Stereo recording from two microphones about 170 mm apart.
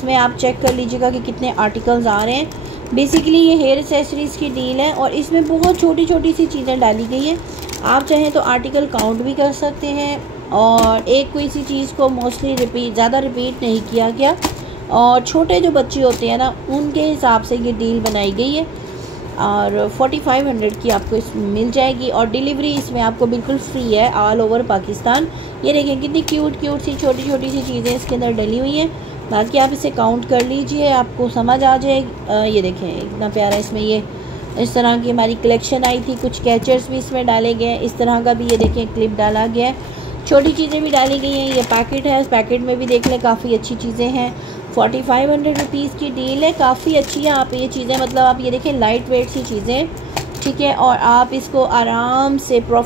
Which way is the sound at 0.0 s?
35° right (ahead or behind).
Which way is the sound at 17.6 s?
35° right (ahead or behind).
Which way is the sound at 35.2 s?
35° right (ahead or behind).